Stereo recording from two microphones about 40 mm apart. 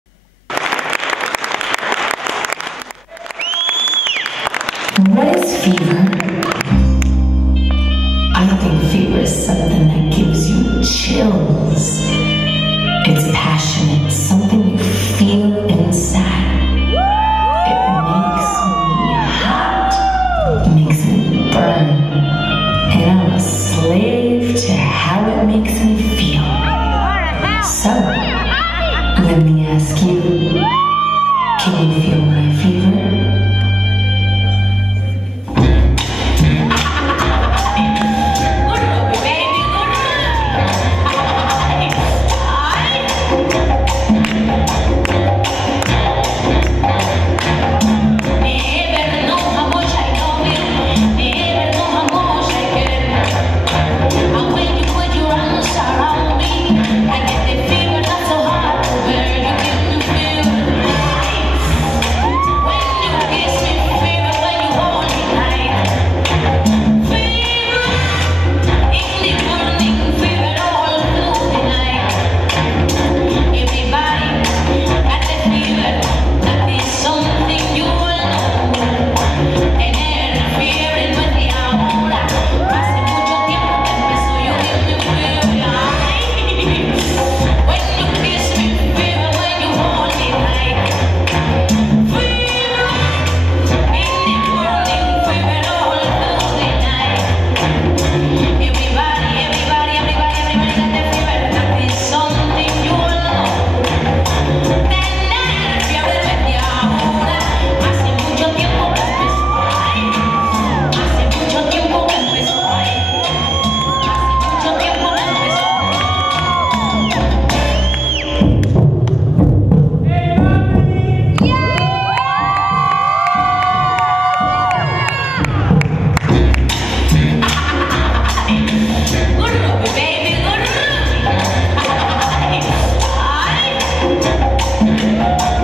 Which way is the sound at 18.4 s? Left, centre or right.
Centre.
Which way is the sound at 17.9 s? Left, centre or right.
Centre.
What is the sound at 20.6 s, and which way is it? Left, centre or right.
Music, centre.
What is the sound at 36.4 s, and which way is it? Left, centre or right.
Music, centre.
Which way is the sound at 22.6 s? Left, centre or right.
Centre.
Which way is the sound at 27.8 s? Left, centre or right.
Centre.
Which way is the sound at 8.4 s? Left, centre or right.
Centre.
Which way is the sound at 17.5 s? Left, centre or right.
Centre.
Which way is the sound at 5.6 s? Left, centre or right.
Centre.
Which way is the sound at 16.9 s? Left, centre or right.
Centre.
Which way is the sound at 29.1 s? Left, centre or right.
Centre.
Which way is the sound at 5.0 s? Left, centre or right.
Centre.